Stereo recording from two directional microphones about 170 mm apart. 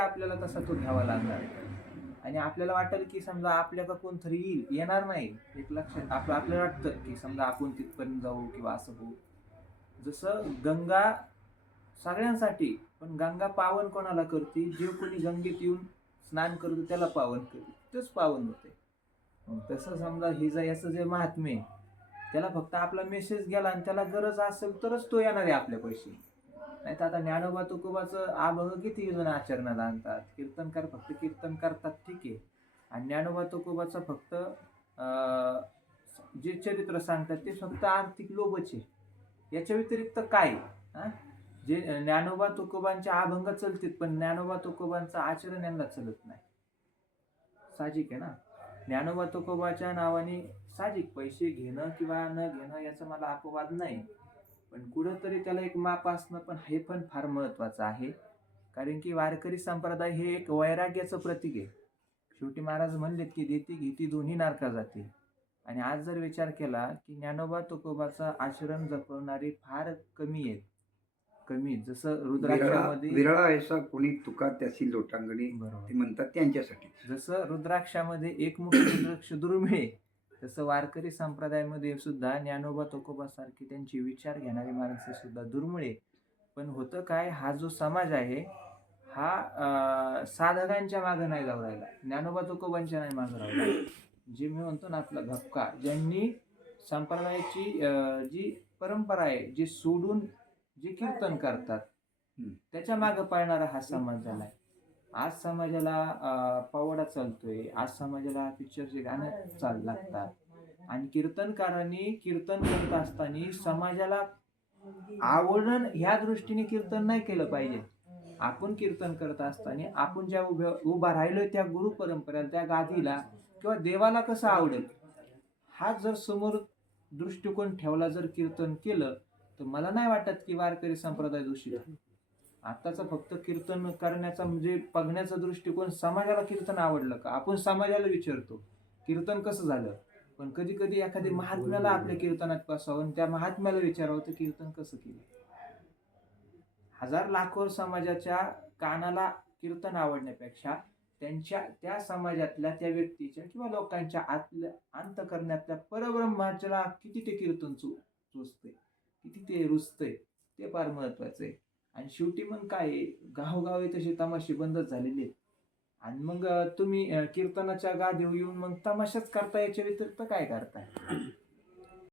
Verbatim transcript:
आपल्याला तसा तो घ्यावा लागणार आणि आपल्याला वाटेल की समजा आपल्याला कोणतरी येईल येणार नाही एक लक्षात आपलं आपल्याला वाटतं की समजा आपण तिथपर्यंत जाऊ किंवा असं होऊ. जसं गंगा सगळ्यांसाठी पण गंगा पावन कोणाला करते जे कोणी गंगेत येऊन स्नान करतो त्याला पावन करते तेच पावन होते. तसं समजा हे जे याचं जे महात्म्य त्याला फक्त आपला मेसेज गेला आणि त्याला गरज असेल तरच तो येणार आहे आपल्या पैसे. नाही तर आता ज्ञानोबा तुकोबाचं अभंग किती जण आचरणात आणतात कीर्तनकार फक्त कीर्तन करतात ठीक आहे आणि ज्ञानोबा तुकोबाचं फक्त जे चरित्र सांगतात ते फक्त आर्थिक लोभच आहे. याच्या व्यतिरिक्त काय हां जे ज्ञानोबा तुकोबांचे अभंग चलतात पण ज्ञानोबा तुकोबांचं आचरण यांना चलत नाही. साहजिक आहे ना. ज्ञानोबा तुकोबाच्या नावाने साहजिक पैसे घेणं किंवा न घेणं याचा मला अपवाद नाही पण कुठंतरी त्याला एक माप असणं पण हे पण फार महत्त्वाचं आहे. कारण की वारकरी संप्रदाय हे एक वैराग्याचं प्रतीक आहे. शेवटी महाराज म्हणलेत की देती घेती दोन्ही नारका जाते आणि आज जर विचार केला की ज्ञानोबा तुकोबाचं आचरण जपवणारे फार कमी आहेत कमी जसं रुद्राक्षामध्ये विरळा ऐसा कोणी तुका त्याची लोटांगणी ते म्हणतात त्यांच्यासाठी. जसं रुद्राक्षामध्ये एकमुखी रुद्राक्ष दुर्मिळ तसं वारकरी संप्रदायामध्ये सुद्धा ज्ञानोबा तुकोबासारखे त्यांचे विचार घेणारी माणसं सुद्धा दुर्मिळ आहे. पण होतं काय हा जो समाज आहे हा साधकांच्या मागं नाही जाऊ राहिला ज्ञानोबा तुकोबांच्या नाही मागं राहिला. जे मी म्हणतो ना आपला धक्का ज्यांनी संप्रदायाची जी परंपरा आहे जे सोडून जे कीर्तन करतात त्याच्या मागं पाळणारा हा समाज झाला आहे. आज समाजाला पवडा चालतोय आज समाजाला पिक्चरचे गाणं चाल लागतात आणि कीर्तनकारांनी कीर्तन करत असताना समाजाला आवडण ह्या दृष्टीने कीर्तन नाही केलं पाहिजे. आपण कीर्तन करत असताना आपण ज्या उभ्या उभा राहिलोय त्या गुरु परंपरेला त्या गादीला किंवा देवाला कसं आवडेल हा जर समोर दृष्टिकोन ठेवला जर कीर्तन केलं तर मला नाही वाटत की वारकरी संप्रदाय दूषित आहे. आताचा फक्त कीर्तन करण्याचा म्हणजे बघण्याचा दृष्टिकोन समाजाला कीर्तन आवडलं का आपण समाजाला विचारतो कीर्तन कसं झालं पण कधी कधी एखादी महात्म्याला आपल्या कीर्तनात बसावं त्या महात्म्याला विचारावं तर कीर्तन कसं केलं. हजार लाखो समाजाच्या कानाला कीर्तन आवडण्यापेक्षा त्यांच्या त्या समाजातल्या त्या व्यक्तीच्या किंवा लोकांच्या आतल्या अंतकरणातल्या परब्रह्माला किती ते कीर्तन चो चोचते किती ते रुजतंय ते फार महत्वाचं आहे. आणि शेवटी मग काय गावोगावी तसे तमाशे बंदच झालेले आहेत आणि मग तुम्ही कीर्तनाच्या गादीवर येऊन मग तमाशाच करता याच्या व्यतिरिक्त काय करताय.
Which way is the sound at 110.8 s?
30° left (ahead or behind).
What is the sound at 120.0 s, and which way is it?
Speech, 25° left (ahead or behind).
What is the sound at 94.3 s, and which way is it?
Speech, 30° left (ahead or behind).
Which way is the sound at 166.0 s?
25° left (ahead or behind).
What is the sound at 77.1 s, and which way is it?
Speech, 10° left (ahead or behind).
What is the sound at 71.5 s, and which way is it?
Speech, 10° left (ahead or behind).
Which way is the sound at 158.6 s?
15° left (ahead or behind).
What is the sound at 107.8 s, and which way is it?
Speech, 30° left (ahead or behind).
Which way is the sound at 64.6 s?
10° left (ahead or behind).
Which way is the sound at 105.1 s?
25° left (ahead or behind).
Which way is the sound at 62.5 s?
15° left (ahead or behind).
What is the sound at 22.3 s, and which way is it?
Speech, 15° left (ahead or behind).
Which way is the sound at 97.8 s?
25° left (ahead or behind).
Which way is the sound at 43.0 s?
15° left (ahead or behind).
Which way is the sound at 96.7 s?
30° left (ahead or behind).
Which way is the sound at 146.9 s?
25° left (ahead or behind).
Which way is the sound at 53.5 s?
15° left (ahead or behind).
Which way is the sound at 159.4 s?
25° left (ahead or behind).